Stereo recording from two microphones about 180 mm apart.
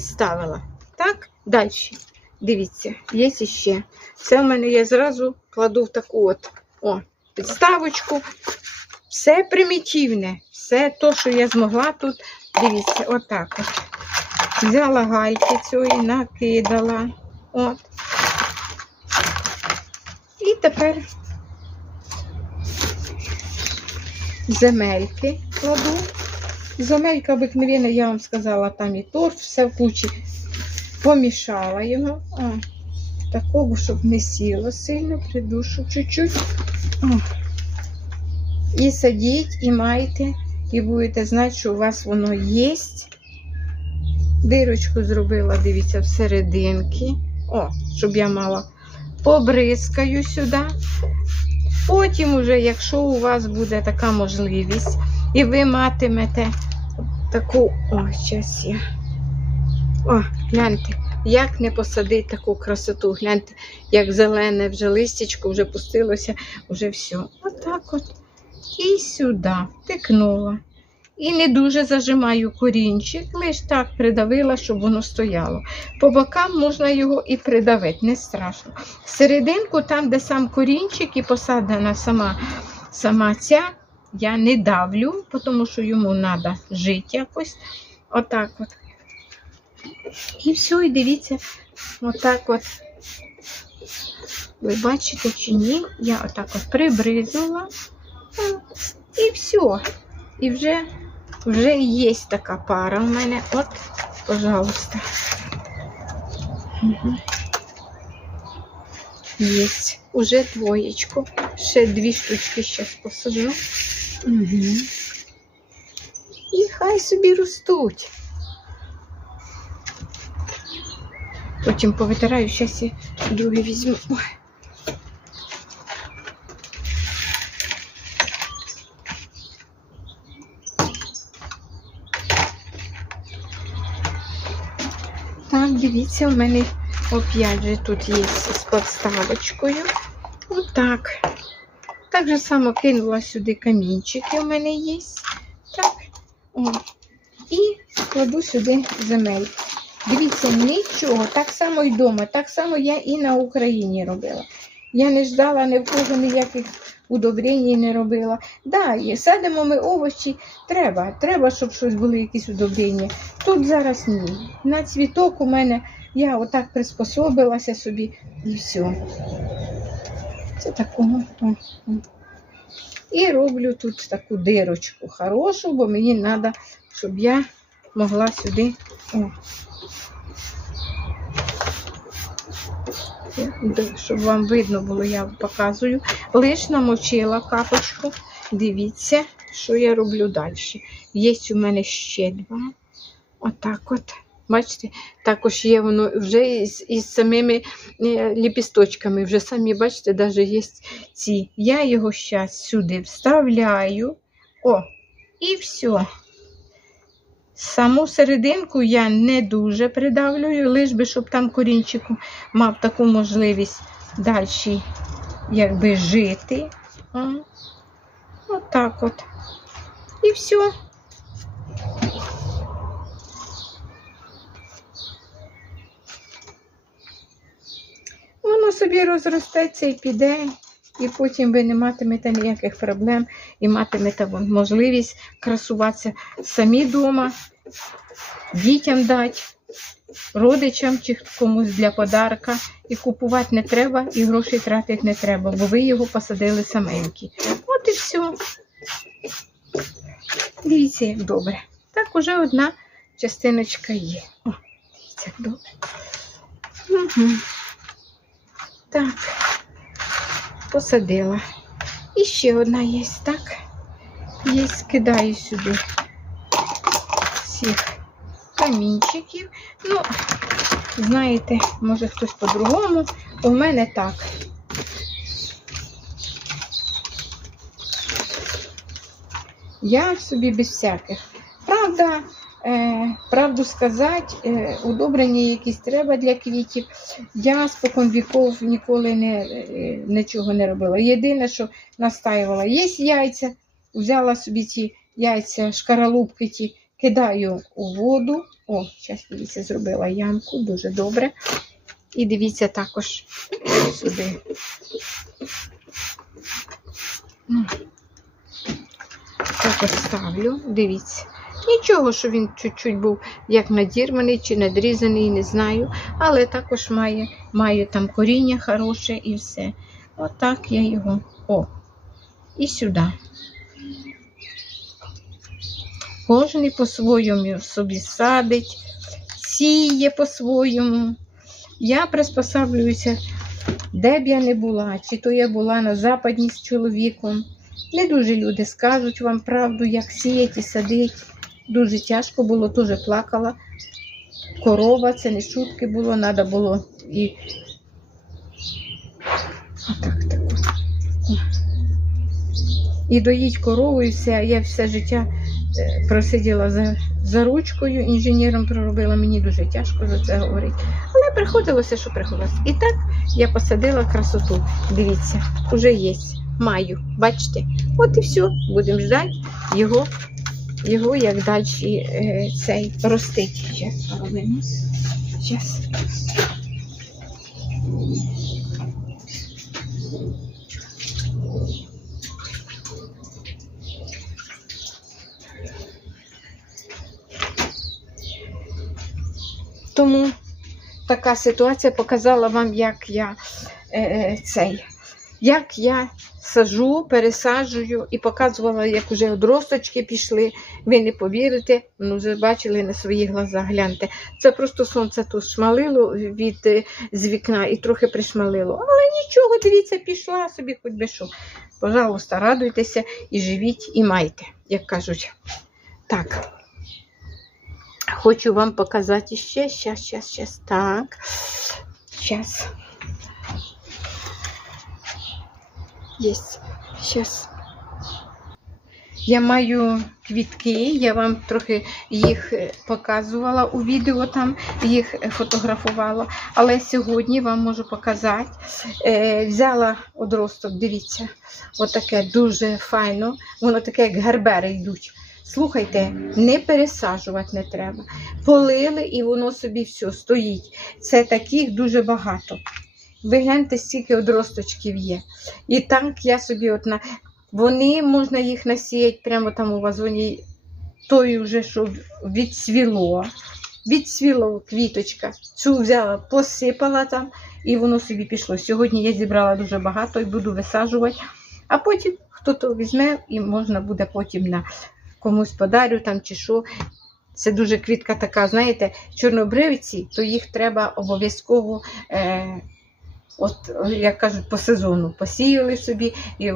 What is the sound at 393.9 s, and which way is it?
Speech, centre (ahead or behind).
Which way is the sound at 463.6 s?
15° right (ahead or behind).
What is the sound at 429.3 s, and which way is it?
Speech, 10° left (ahead or behind).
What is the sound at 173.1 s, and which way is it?
Speech, 20° right (ahead or behind).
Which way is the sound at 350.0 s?
20° right (ahead or behind).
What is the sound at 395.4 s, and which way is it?
A woman's voice, 15° left (ahead or behind).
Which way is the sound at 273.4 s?
5° right (ahead or behind).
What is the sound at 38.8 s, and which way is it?
Speech, 20° right (ahead or behind).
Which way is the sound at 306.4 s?
5° right (ahead or behind).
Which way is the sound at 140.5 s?
Centre (ahead or behind).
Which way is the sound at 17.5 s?
5° right (ahead or behind).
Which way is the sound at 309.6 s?
5° right (ahead or behind).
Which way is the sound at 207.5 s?
Centre (ahead or behind).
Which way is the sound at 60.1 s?
10° right (ahead or behind).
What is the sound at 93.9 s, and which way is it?
Speech, centre (ahead or behind).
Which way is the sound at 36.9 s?
15° right (ahead or behind).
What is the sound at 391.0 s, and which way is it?
A woman's voice, 20° left (ahead or behind).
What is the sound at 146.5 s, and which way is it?
Speech, 5° right (ahead or behind).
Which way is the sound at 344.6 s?
20° right (ahead or behind).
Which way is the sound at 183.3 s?
5° right (ahead or behind).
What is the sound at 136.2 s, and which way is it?
Speech, 5° left (ahead or behind).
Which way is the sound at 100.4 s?
10° left (ahead or behind).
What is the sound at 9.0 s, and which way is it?
A woman's voice, centre (ahead or behind).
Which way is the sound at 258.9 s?
10° right (ahead or behind).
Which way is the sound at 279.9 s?
20° right (ahead or behind).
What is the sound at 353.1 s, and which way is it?
Speech, 15° right (ahead or behind).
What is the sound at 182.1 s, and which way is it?
Rub, 10° right (ahead or behind).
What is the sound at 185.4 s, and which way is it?
Speech, centre (ahead or behind).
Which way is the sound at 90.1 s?
5° right (ahead or behind).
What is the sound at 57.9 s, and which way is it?
Speech, 10° right (ahead or behind).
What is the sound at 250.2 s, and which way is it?
Speech, 15° left (ahead or behind).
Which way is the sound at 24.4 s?
20° right (ahead or behind).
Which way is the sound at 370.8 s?
10° right (ahead or behind).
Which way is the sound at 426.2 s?
25° left (ahead or behind).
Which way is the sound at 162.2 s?
20° right (ahead or behind).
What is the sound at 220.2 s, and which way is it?
Speech, centre (ahead or behind).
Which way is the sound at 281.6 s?
20° right (ahead or behind).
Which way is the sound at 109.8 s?
5° right (ahead or behind).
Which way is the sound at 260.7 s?
10° right (ahead or behind).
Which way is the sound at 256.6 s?
10° right (ahead or behind).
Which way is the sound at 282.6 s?
20° right (ahead or behind).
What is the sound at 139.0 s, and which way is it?
Speech, 15° right (ahead or behind).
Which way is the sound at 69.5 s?
Centre (ahead or behind).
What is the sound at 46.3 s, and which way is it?
Speech, 5° right (ahead or behind).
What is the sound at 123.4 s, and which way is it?
Speech, 50° left (ahead or behind).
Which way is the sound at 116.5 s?
15° right (ahead or behind).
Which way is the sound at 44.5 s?
15° right (ahead or behind).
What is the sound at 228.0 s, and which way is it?
Speech, 15° right (ahead or behind).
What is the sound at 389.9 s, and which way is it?
Speech, 40° left (ahead or behind).